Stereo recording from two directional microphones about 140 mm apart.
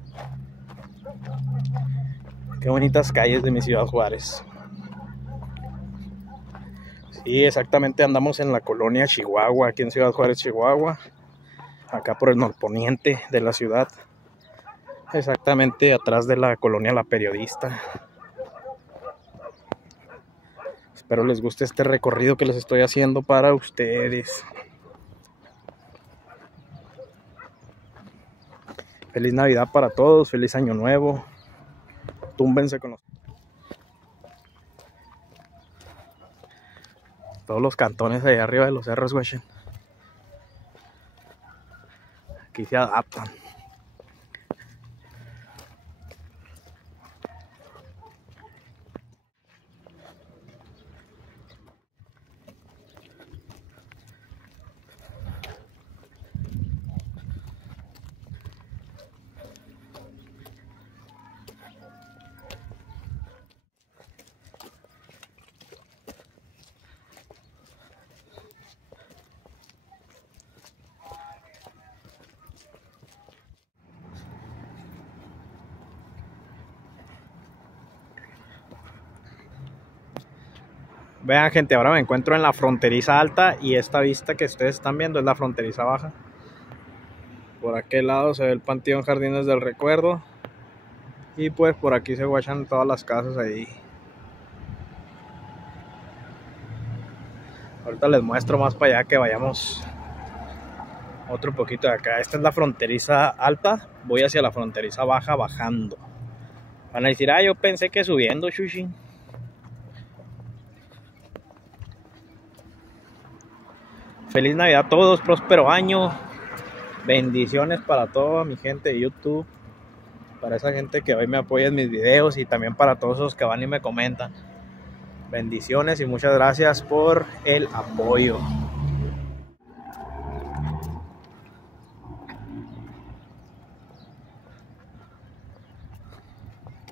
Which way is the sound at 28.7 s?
20° left (ahead or behind).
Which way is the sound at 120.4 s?
30° left (ahead or behind).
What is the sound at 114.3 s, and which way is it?
Speech, 10° left (ahead or behind).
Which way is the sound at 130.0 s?
10° left (ahead or behind).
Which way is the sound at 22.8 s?
35° left (ahead or behind).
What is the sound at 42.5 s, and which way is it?
Speech, 10° left (ahead or behind).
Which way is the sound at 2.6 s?
20° left (ahead or behind).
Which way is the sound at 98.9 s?
15° left (ahead or behind).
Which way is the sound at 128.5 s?
45° right (ahead or behind).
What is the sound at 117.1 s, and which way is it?
Speech, 15° left (ahead or behind).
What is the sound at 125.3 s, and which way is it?
Speech, 20° left (ahead or behind).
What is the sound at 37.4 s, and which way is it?
Speech, 20° left (ahead or behind).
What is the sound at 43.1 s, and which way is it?
Speech, 25° left (ahead or behind).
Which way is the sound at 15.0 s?
25° left (ahead or behind).